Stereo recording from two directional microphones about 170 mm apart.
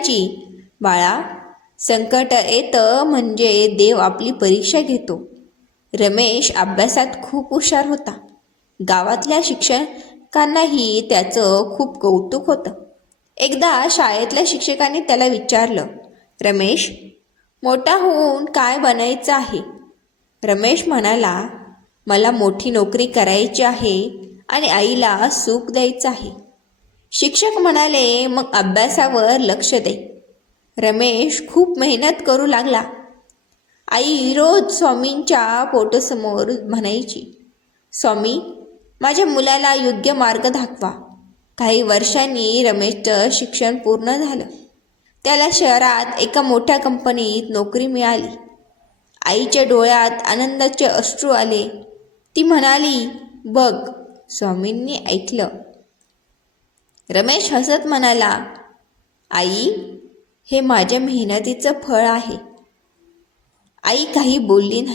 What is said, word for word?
बाळा, संकट येतं म्हणजे देव आपली परीक्षा घेतो. रमेश अभ्यासात खूप हुशार होता. गावातल्या शिक्षकांनाही त्याचं खूप कौतुक होतं. एकदा शाळेतल्या शिक्षकांनी त्याला विचारलं, रमेश, मोठा होऊन काय बनायचं आहे? रमेश म्हणाला, मला मोठी नोकरी करायची आहे आणि आईला सुख द्यायचं आहे. शिक्षक म्हणाले, मग अभ्यासावर लक्ष दे. रमेश खूप मेहनत करू लागला. आई रोज स्वामींच्या फोटोसमोर म्हणायची, स्वामी, माझ्या मुलाला योग्य मार्ग दाखवा. काही वर्षांनी रमेशचं शिक्षण पूर्ण झालं. त्याला शहरात एका मोठ्या कंपनीत नोकरी मिळाली. आईच्या डोळ्यात आनंदाचे अश्रू आले. ती म्हणाली, बघ, स्वामींनी ऐकलं. रमेश हसत म्हणाला, आई, हे माझ्या मेहनतीचं फळ आहे. आई काही बोलली नाही.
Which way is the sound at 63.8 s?
35° left (ahead or behind).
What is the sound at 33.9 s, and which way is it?
A woman's voice, 35° left (ahead or behind).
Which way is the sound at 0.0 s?
35° left (ahead or behind).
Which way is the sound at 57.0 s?
35° left (ahead or behind).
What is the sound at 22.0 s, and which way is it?
A woman's voice, 30° left (ahead or behind).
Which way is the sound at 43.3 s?
30° left (ahead or behind).